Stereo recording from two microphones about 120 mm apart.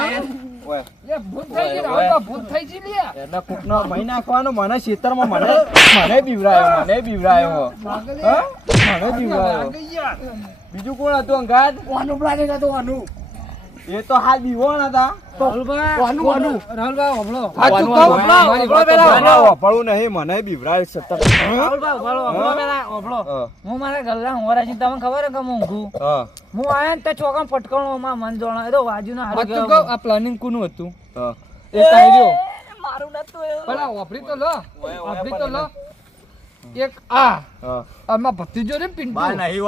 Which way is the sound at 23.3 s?
15° left (ahead or behind).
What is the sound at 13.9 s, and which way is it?
Speech, 15° left (ahead or behind).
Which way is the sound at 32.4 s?
25° left (ahead or behind).